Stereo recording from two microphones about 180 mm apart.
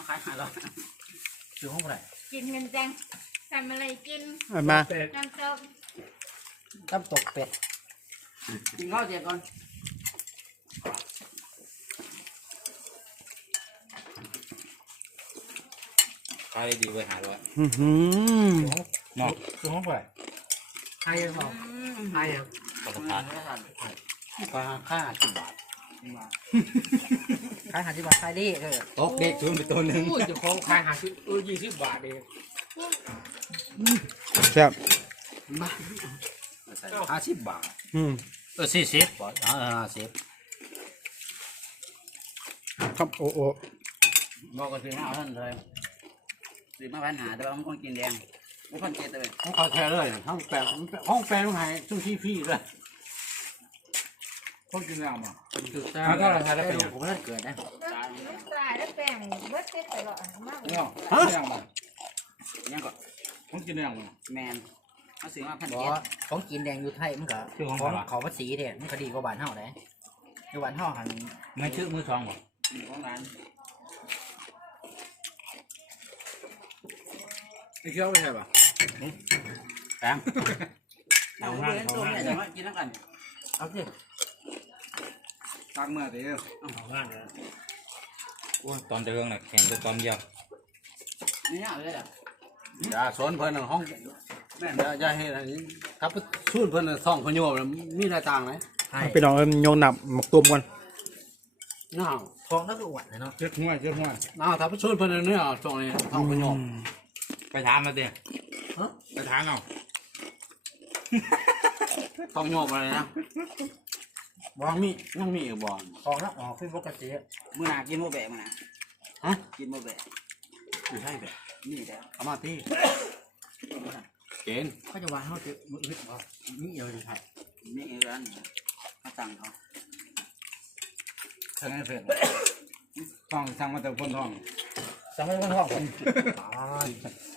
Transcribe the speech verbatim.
ขายหาร้อยซื้อห้องไหนกินเงินจังทำอะไรกินมาน้ำตกน้ำตกเป็ดกินข้าวเสียก่อนขายดีไปหาร้อยอือหือหมอกซื้อห้องไหนใครยังบอกใครยังขอบคุณครับก็ค่าสิบบาทขายหาสิบบาทขายดีเลยตกเด็กซื้อไปตัวหนึ่งจะคล้องขายหาสิบเออยี่สิบบาทเองแซ่บห้าสิบบาทอืมเออสี่สิบบาทห้าสิบครับโอ้โอ้บอกกันซื้อมาเอาท่านเลยซื้อมาพันหาแต่ว่ามันคนกินแดงไม่พันเจ็ดเลยห้องเขาแท้เลยห้องแปลงห้องแปลงต้องให้ช่วงที่ฟรีเลยคนกินแล้วมั้งถ้าก็เราทานได้เป็นอย่างผมไม่ได้เกิดนะตายแล้วแป้งเบิดเต็มตลอดมากเลยฮะยังมั้งยังก่อนคนกินแล้วมั้งแมนเอาซื้อมาพันเจ็ดของกินแดงอยู่ไทยมันก็ของเขาภาษีเนี่ยมันก็ดีกว่าบ้านเฮาเลยอยู่บ้านเฮาหันไม่ชื่อมือทองบ่ของร้านไอ้เคี้ยวไม่ใช่ป่ะแป้งเอาเรื่องตัวเนี่ยจะมากินแล้วกันเอาสิตั้งเมื่อเดียวเอาง่ายเลยว่าตอนเดินน่ะแข่งตัวตอมเดียวนี่ยากเลยอ่ะอย่าสอนเพื่อนห้องแม่อย่าอย่าให้อะไรครับสู้เพื่อนส่องพญโยมมีอะไรต่างไหมไปลองโยนหนับหมกตุ่มกันน่าทองนักอวดเลยเนาะเจ็บหัวเจ็บหัวน่าถ้าไปสู้เพื่อนเนี่ยส่องเนี่ยส่องพญโยมไปถามมาดิไปถามเอาส่องโยมอะไรนะบองมียังมีอยู่บองออกแล้วออกขึ้นปกติมื่อนากินโมเบะมื่อนาฮะกินโมเบะอยู่ใช่เบะนี่แหละเอามาตีเกณฑ์เขาจะวางเขาจะมืออึดบ่มีเยอะเลยครับมีเยอะนั่นเขาสั่งเขาสั่งให้เสร็จทองสั่งมาแต่คนทองสั่งให้คนทองตาย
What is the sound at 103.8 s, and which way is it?
Cutlery, 15° right (ahead or behind).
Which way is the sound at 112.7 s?
10° right (ahead or behind).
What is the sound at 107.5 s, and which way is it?
Speech, 55° right (ahead or behind).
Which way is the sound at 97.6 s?
10° right (ahead or behind).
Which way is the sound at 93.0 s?
20° right (ahead or behind).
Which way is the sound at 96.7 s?
20° right (ahead or behind).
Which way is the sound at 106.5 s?
10° right (ahead or behind).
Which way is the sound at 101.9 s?
Centre (ahead or behind).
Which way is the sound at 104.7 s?
Centre (ahead or behind).